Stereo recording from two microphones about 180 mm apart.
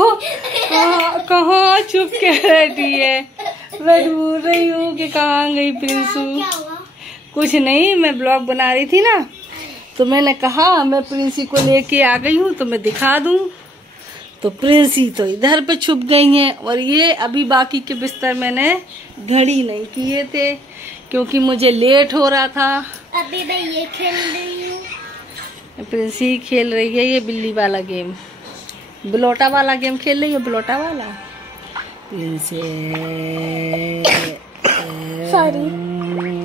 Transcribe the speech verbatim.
कहाँ कहाँ चुप कह रही है, मैं ढूंढ रही हूँ कि कहाँ गई प्रिंसू। कुछ नहीं, मैं ब्लॉग बना रही थी ना, तो मैंने कहा मैं प्रिंसी को लेके आ गई हूँ तो मैं दिखा दूँ। तो प्रिंसी तो इधर पे छुप गई हैं। और ये अभी बाकी के बिस्तर मैंने घड़ी नहीं किए थे क्योंकि मुझे लेट हो रहा था। अभी मैं ये खेल रही हूँ। प्रिंसी खेल रही है ये बिल्ली वाला गेम, बिलोटा वाला गेम खेल रही है, बिलोटा वाला। प्रिंसी सॉरी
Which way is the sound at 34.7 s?
40° right (ahead or behind).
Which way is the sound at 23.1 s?
65° right (ahead or behind).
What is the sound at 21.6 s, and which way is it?
A woman's voice, 35° right (ahead or behind).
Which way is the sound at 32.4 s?
35° right (ahead or behind).